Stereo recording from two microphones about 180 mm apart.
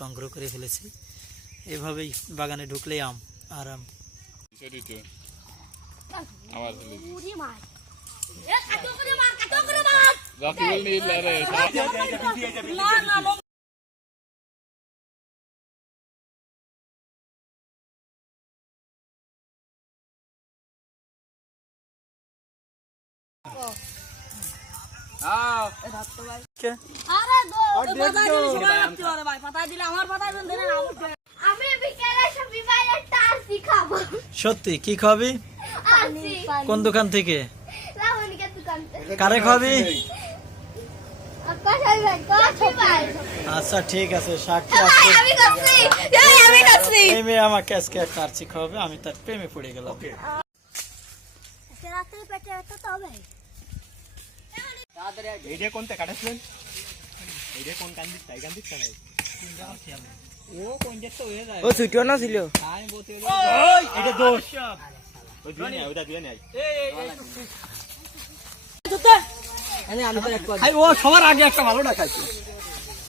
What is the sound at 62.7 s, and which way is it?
Speech, 35° right (ahead or behind).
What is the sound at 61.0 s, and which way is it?
Speech, 40° right (ahead or behind).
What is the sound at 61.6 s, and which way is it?
Speech, 10° left (ahead or behind).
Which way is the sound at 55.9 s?
Centre (ahead or behind).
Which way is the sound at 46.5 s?
50° left (ahead or behind).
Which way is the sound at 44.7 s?
25° left (ahead or behind).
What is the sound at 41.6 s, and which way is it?
A child's voice, 15° right (ahead or behind).